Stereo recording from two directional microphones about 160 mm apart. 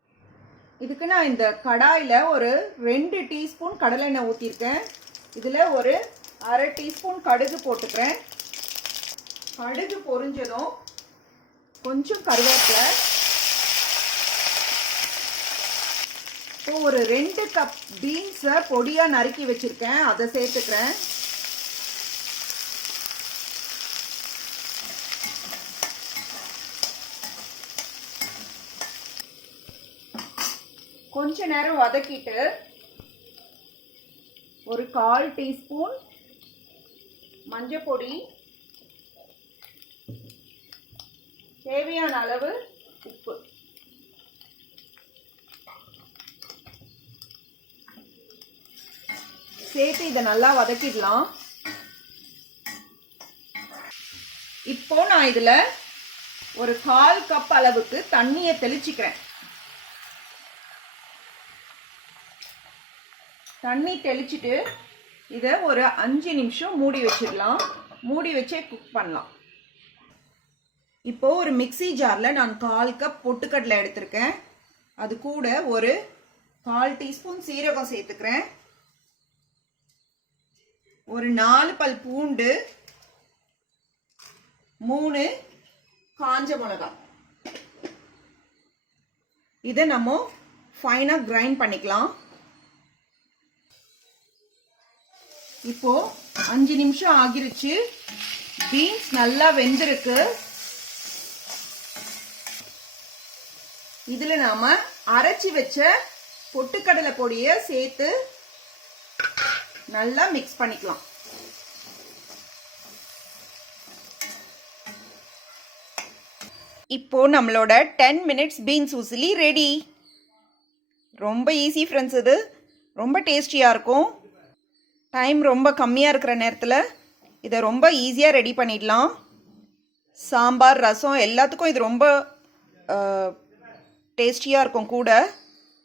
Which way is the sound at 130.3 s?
Centre (ahead or behind).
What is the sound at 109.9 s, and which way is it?
Speech, 40° right (ahead or behind).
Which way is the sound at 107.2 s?
30° right (ahead or behind).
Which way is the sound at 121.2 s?
Centre (ahead or behind).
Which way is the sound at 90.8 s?
35° right (ahead or behind).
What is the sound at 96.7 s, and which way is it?
Speech, 60° right (ahead or behind).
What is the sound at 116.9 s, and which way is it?
A woman's voice, centre (ahead or behind).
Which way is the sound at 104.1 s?
25° right (ahead or behind).